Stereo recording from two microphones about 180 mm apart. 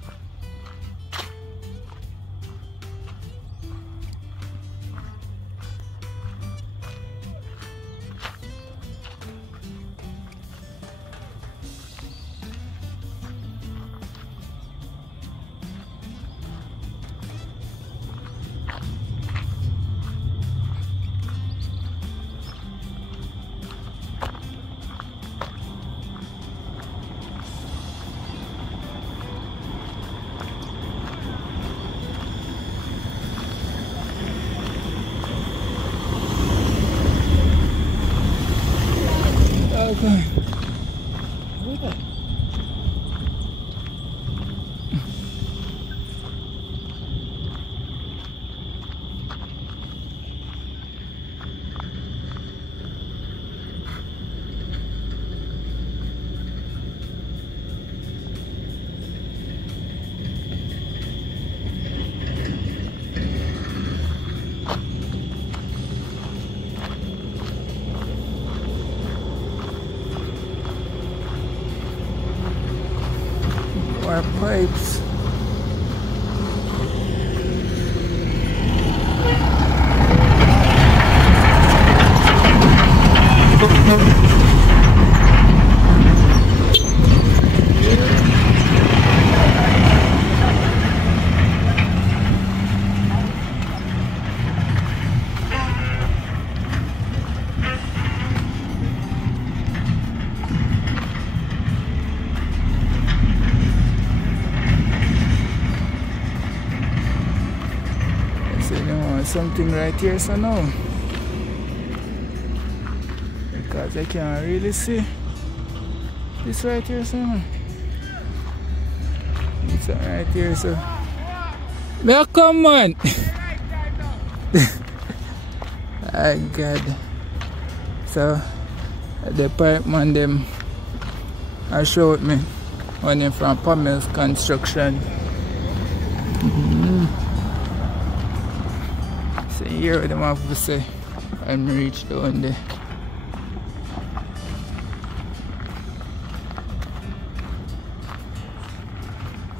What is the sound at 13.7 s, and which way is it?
Music, centre (ahead or behind).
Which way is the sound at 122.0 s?
30° right (ahead or behind).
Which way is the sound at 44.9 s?
Centre (ahead or behind).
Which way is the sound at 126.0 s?
20° right (ahead or behind).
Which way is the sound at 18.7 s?
Centre (ahead or behind).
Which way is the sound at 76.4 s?
25° left (ahead or behind).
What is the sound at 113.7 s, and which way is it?
Speech, 10° right (ahead or behind).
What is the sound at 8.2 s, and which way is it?
Music, centre (ahead or behind).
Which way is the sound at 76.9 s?
45° left (ahead or behind).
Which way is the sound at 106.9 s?
Centre (ahead or behind).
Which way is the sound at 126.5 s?
10° right (ahead or behind).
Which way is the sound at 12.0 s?
Centre (ahead or behind).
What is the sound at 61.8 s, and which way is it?
Vehicle, 50° right (ahead or behind).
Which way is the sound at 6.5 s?
Centre (ahead or behind).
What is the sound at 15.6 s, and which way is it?
Music, centre (ahead or behind).